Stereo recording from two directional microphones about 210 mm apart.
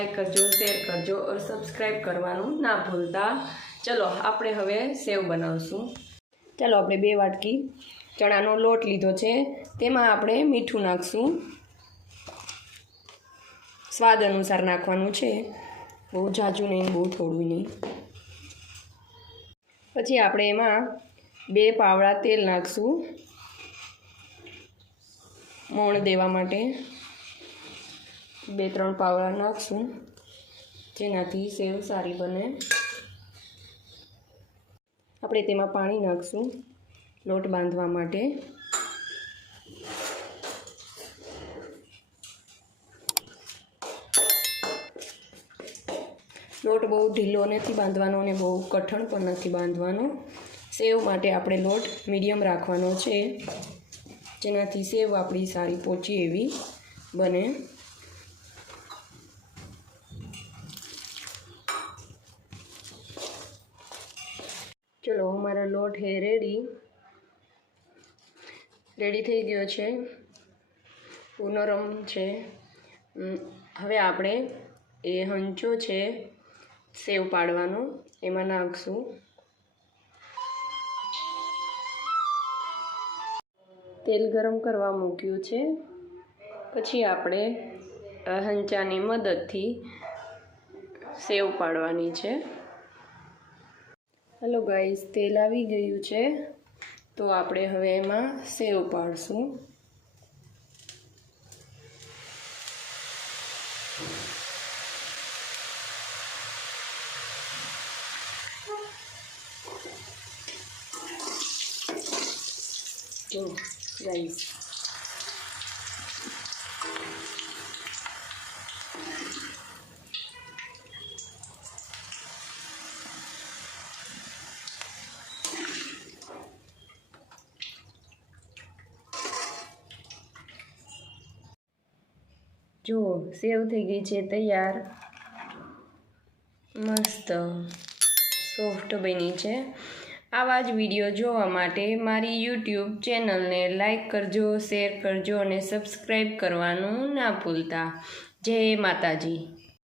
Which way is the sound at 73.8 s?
40° left (ahead or behind).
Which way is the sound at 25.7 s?
40° left (ahead or behind).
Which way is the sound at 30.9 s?
45° left (ahead or behind).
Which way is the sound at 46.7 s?
45° left (ahead or behind).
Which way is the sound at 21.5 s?
40° left (ahead or behind).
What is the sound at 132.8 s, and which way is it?
Speech, 5° right (ahead or behind).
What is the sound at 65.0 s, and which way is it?
Speech, 45° left (ahead or behind).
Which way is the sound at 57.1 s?
40° left (ahead or behind).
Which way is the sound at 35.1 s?
35° left (ahead or behind).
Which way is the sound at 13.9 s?
35° left (ahead or behind).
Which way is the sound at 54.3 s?
50° left (ahead or behind).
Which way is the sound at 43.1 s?
Centre (ahead or behind).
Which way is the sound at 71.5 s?
45° left (ahead or behind).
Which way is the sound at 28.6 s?
25° left (ahead or behind).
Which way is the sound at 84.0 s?
20° left (ahead or behind).